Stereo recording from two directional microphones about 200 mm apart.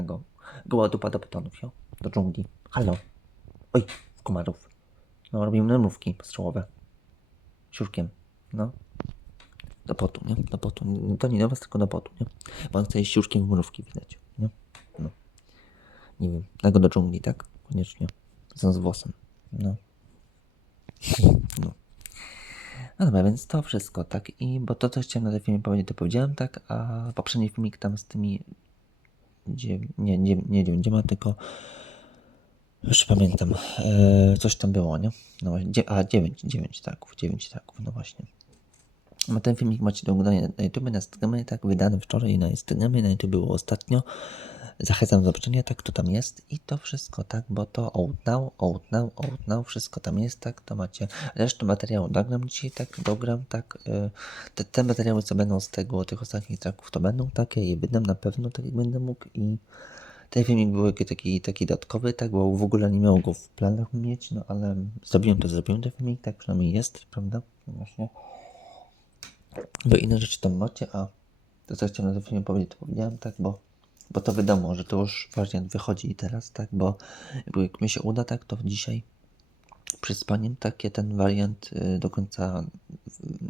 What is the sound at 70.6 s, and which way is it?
Speech, 5° left (ahead or behind).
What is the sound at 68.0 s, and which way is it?
Speech, 10° left (ahead or behind).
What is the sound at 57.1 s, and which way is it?
Speech, 20° left (ahead or behind).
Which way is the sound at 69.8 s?
35° left (ahead or behind).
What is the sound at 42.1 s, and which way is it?
Speech, 30° left (ahead or behind).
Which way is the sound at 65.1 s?
35° left (ahead or behind).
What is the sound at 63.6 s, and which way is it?
Speech, 15° left (ahead or behind).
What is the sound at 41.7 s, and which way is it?
Speech, 15° left (ahead or behind).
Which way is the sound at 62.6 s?
15° left (ahead or behind).